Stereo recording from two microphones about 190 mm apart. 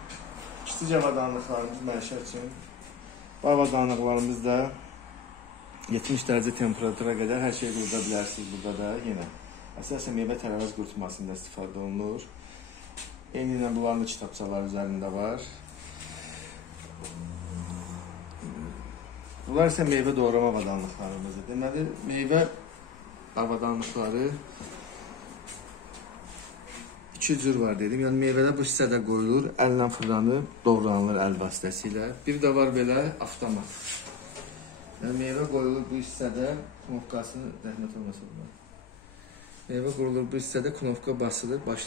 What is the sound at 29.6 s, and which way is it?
A man's voice, 35° right (ahead or behind).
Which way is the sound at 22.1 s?
45° right (ahead or behind).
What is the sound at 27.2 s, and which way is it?
Speech, 50° right (ahead or behind).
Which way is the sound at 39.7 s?
65° right (ahead or behind).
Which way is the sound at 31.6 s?
55° right (ahead or behind).